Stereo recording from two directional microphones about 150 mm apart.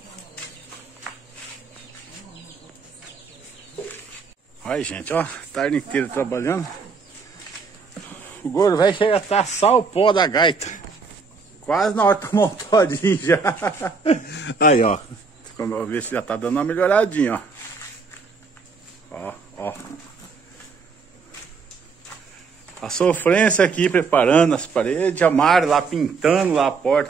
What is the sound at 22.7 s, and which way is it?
A man's voice, 5° left (ahead or behind).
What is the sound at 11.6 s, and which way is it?
A man's voice, 5° left (ahead or behind).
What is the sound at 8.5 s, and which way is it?
Speech, 25° left (ahead or behind).